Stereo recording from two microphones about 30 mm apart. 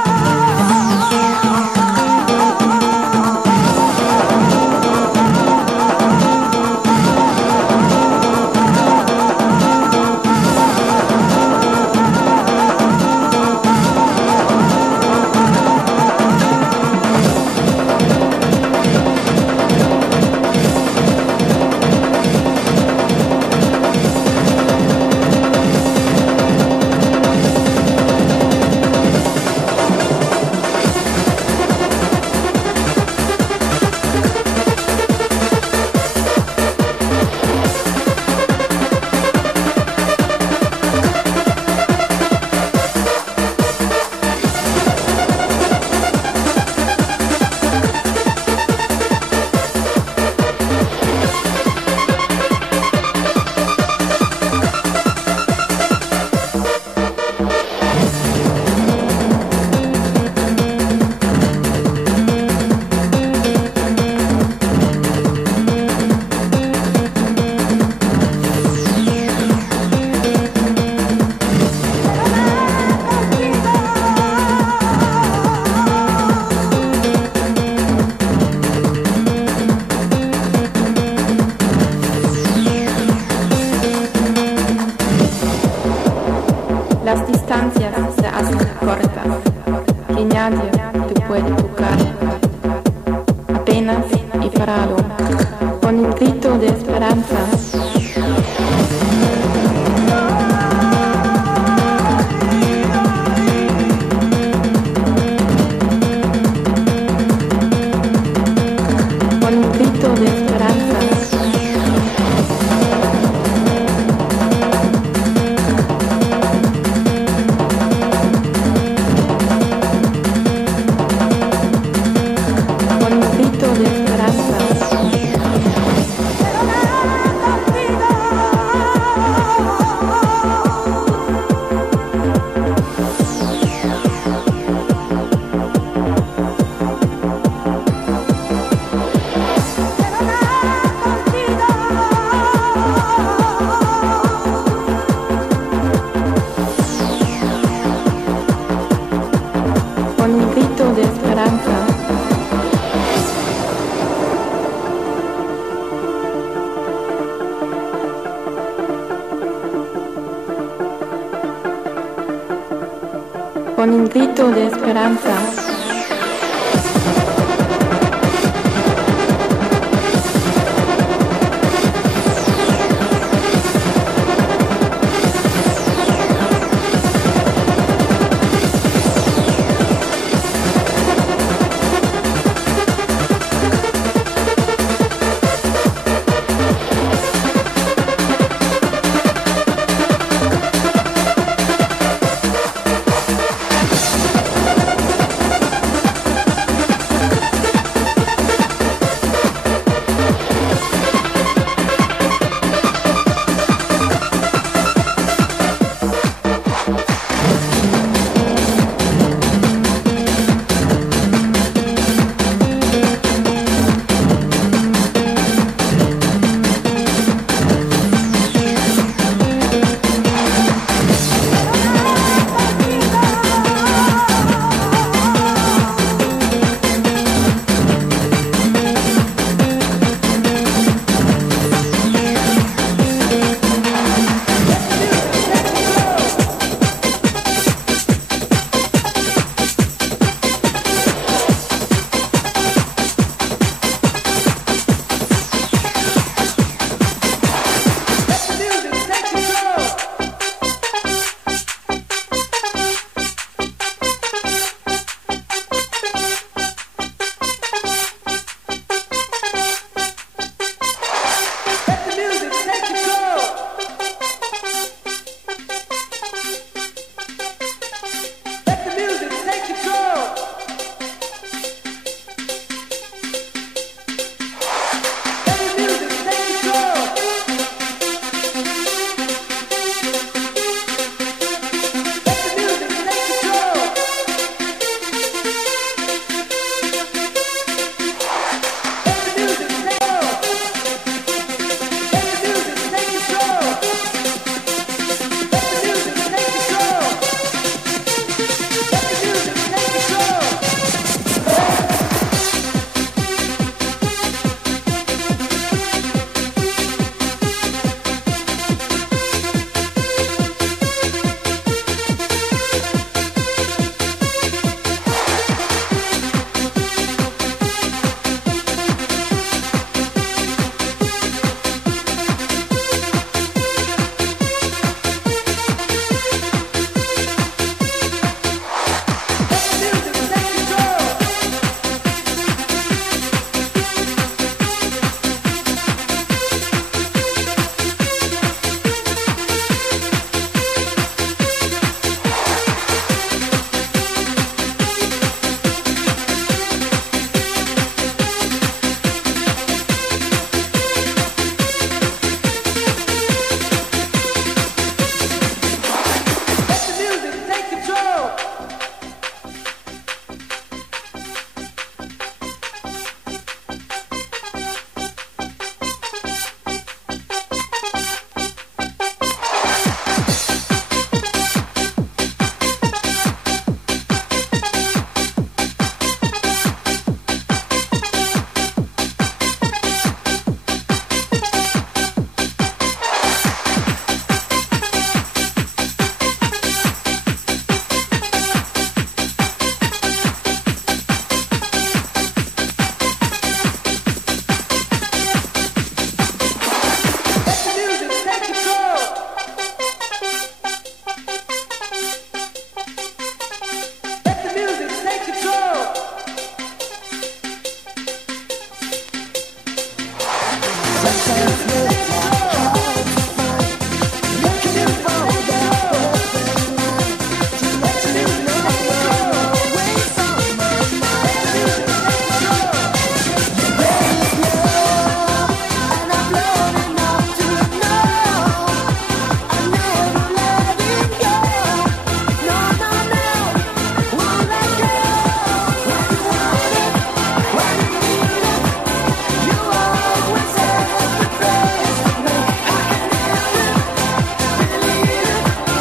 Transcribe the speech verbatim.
Las distancias se hacen cortas, que nadie te puede tocar. Apenas he parado, con un grito de esperanza. Con un grito de esperanza. Con un grito de esperanza.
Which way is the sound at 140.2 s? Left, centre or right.
Centre.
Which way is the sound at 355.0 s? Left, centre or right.
Centre.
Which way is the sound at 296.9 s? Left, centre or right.
Left.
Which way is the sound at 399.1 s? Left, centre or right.
Left.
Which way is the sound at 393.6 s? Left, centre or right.
Left.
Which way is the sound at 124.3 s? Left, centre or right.
Centre.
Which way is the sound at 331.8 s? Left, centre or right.
Left.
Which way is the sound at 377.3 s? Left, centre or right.
Left.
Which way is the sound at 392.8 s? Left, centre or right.
Left.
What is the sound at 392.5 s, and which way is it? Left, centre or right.
Music, left.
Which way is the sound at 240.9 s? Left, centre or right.
Centre.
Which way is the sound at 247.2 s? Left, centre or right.
Centre.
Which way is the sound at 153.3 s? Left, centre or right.
Left.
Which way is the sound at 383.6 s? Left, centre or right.
Left.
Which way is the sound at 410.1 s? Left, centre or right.
Centre.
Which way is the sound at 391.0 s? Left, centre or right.
Left.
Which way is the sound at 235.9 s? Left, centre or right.
Left.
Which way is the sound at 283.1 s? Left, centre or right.
Centre.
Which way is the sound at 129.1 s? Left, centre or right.
Left.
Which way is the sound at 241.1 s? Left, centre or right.
Left.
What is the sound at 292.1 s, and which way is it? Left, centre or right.
Music, left.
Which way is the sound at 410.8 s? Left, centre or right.
Centre.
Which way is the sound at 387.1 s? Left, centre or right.
Left.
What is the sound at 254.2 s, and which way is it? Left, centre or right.
Music, left.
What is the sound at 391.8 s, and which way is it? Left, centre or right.
Music, centre.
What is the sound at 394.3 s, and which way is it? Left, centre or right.
Music, centre.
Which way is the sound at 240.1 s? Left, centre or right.
Left.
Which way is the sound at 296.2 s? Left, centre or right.
Left.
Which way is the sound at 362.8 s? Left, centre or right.
Left.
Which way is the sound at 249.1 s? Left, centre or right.
Centre.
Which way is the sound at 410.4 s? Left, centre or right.
Left.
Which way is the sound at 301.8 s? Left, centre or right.
Centre.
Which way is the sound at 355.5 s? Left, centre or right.
Left.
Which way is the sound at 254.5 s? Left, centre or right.
Centre.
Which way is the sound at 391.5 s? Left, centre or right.
Left.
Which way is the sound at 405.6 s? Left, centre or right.
Left.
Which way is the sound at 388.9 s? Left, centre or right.
Left.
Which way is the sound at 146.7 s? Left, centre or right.
Centre.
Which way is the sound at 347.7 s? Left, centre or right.
Left.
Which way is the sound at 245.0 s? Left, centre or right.
Centre.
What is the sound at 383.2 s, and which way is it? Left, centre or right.
Music, centre.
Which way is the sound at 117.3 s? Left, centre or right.
Left.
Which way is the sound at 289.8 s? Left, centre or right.
Left.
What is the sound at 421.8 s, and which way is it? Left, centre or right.
Music, left.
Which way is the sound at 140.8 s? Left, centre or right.
Left.